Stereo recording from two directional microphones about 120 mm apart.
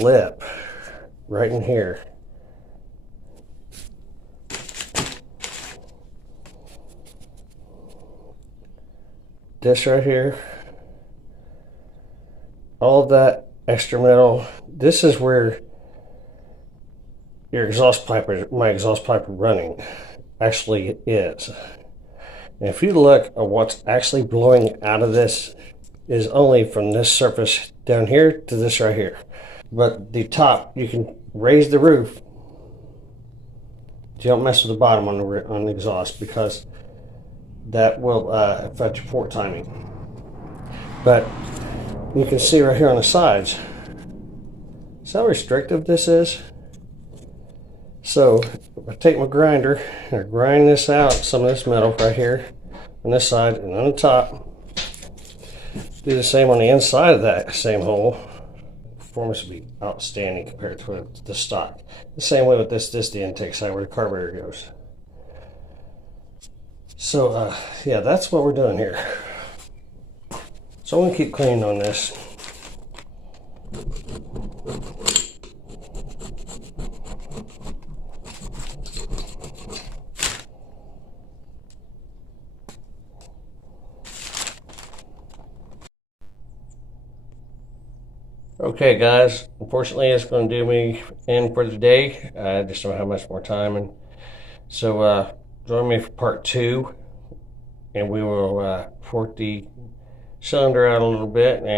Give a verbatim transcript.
lip right in here. This right here, all of that extra metal, this is where your exhaust pipe, my exhaust pipe running actually is. And if you look at what's actually blowing out of this, is only from this surface down here to this right here. But the top, you can raise the roof. You don't mess with the bottom on the, on the exhaust, because that will uh, affect your port timing. But you can see right here on the sides, see how restrictive this is? So if I take my grinder and I grind this out, some of this metal right here on this side and on the top, do the same on the inside of that same hole. Performance would be outstanding compared to the stock. The same way with this, this the intake side where the carburetor goes. So uh, yeah, that's what we're doing here. So I'm gonna keep cleaning on this. Okay guys, unfortunately it's going to do me in for the day. I just don't have much more time, and so uh, join me for part two, and we will uh, port the cylinder out a little bit. And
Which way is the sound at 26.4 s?
15° right (ahead or behind).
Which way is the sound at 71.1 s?
10° right (ahead or behind).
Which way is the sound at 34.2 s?
25° right (ahead or behind).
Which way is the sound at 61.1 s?
35° right (ahead or behind).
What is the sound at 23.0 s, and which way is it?
Speech, 20° right (ahead or behind).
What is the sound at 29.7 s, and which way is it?
Speech, 30° right (ahead or behind).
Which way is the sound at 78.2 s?
15° right (ahead or behind).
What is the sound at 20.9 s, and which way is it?
Speech, 30° right (ahead or behind).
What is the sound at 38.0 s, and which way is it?
Speech, 30° right (ahead or behind).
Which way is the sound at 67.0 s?
40° right (ahead or behind).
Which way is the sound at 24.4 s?
25° right (ahead or behind).